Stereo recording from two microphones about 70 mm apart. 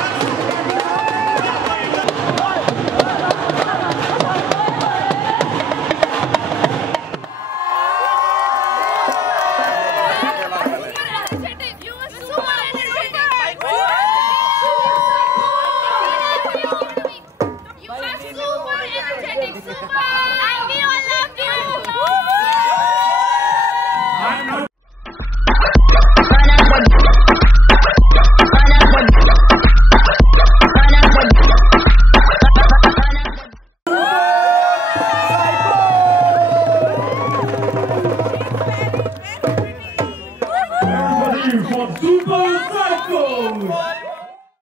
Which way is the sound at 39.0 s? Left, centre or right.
Right.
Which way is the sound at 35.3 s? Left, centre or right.
Right.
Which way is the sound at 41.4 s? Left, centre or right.
Right.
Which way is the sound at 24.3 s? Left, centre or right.
Right.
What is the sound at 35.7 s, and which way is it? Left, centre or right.
Music, right.